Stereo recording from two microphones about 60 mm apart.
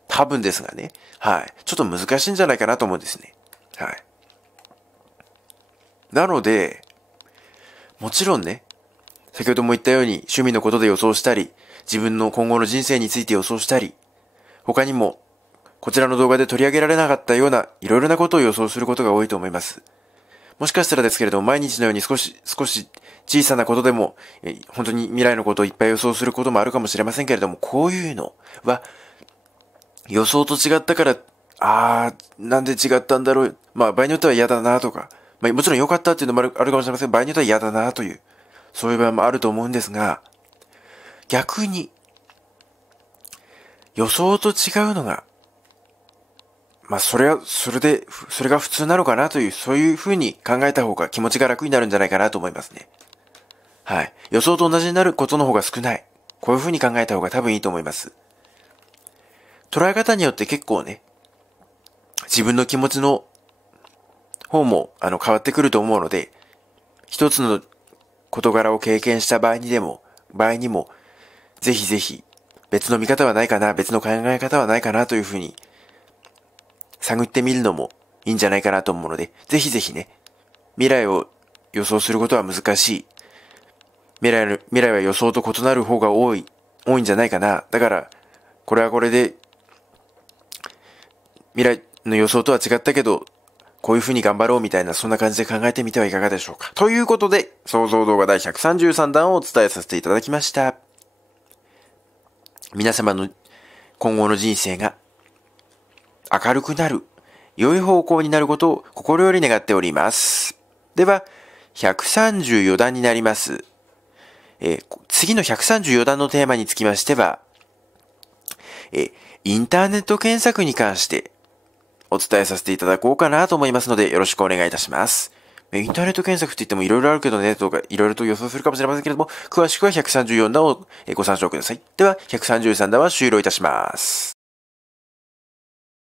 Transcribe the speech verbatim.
多分ですがね。はい。ちょっと難しいんじゃないかなと思うんですね。はい。なので、もちろんね、先ほども言ったように趣味のことで予想したり、自分の今後の人生について予想したり、他にもこちらの動画で取り上げられなかったようないろいろなことを予想することが多いと思います。もしかしたらですけれども、毎日のように少し、少し小さなことでも、え本当に未来のことをいっぱい予想することもあるかもしれませんけれども、こういうのは予想と違ったから、あー、なんで違ったんだろう。まあ場合によっては嫌だなとか、まあもちろん良かったっていうのもある、あるかもしれません。場合によっては嫌だなという、そういう場合もあると思うんですが、逆に、予想と違うのが、まあそれは、それで、それが普通なのかなという、そういう風に考えた方が気持ちが楽になるんじゃないかなと思いますね。はい。予想と同じになることの方が少ない。こういう風に考えた方が多分いいと思います。捉え方によって結構ね、自分の気持ちの方も、あの、変わってくると思うので、一つの事柄を経験した場合にでも、場合にも、ぜひぜひ、別の見方はないかな、別の考え方はないかなという風に、探ってみるのもいいんじゃないかなと思うので、ぜひぜひね、未来を予想することは難しい。未来の、未来は予想と異なる方が多い、多いんじゃないかな。だから、これはこれで、未来の予想とは違ったけど、こういう風に頑張ろうみたいな、そんな感じで考えてみてはいかがでしょうか。ということで、想像動画第ひゃくさんじゅうさんだんをお伝えさせていただきました。皆様の今後の人生が明るくなる、良い方向になることを心より願っております。では、ひゃくさんじゅうよんだんになります。えー、次のひゃくさんじゅうよんだんのテーマにつきましては、えー、インターネット検索に関してお伝えさせていただこうかなと思いますので、よろしくお願いいたします。インターネット検索って言ってもいろいろあるけどね、とかいろいろと予想するかもしれませんけれども、詳しくはひゃくさんじゅうよんだんをご参照ください。では、ひゃくさんじゅうさんだんは終了いたします。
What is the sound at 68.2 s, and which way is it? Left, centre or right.
Speech, centre.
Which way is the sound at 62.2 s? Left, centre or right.
Centre.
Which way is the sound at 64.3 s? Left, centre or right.
Centre.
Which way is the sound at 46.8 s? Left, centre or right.
Centre.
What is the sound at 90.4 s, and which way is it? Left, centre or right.
Biting, centre.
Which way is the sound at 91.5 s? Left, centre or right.
Centre.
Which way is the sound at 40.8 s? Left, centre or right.
Centre.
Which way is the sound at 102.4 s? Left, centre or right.
Centre.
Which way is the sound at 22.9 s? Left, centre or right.
Centre.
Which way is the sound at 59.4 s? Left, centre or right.
Centre.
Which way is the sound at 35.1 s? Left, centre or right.
Centre.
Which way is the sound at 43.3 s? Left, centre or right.
Centre.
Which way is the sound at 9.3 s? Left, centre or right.
Centre.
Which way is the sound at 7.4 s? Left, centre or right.
Centre.